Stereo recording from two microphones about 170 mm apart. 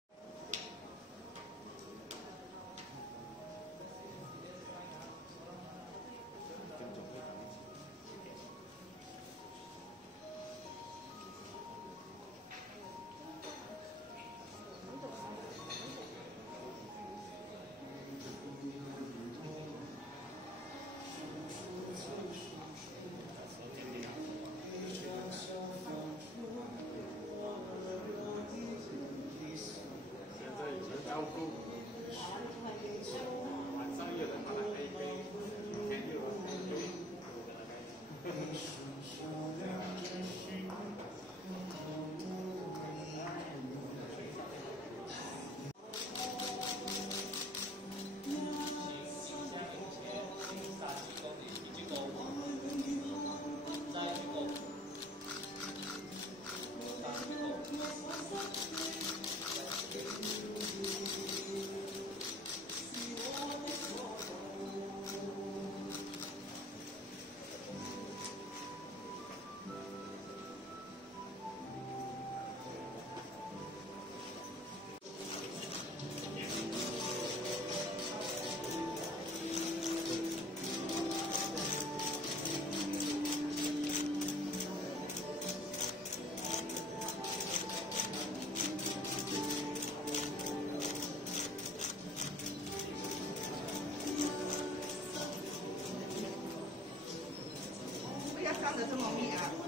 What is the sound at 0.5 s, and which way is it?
Tick-tock, 45° right (ahead or behind).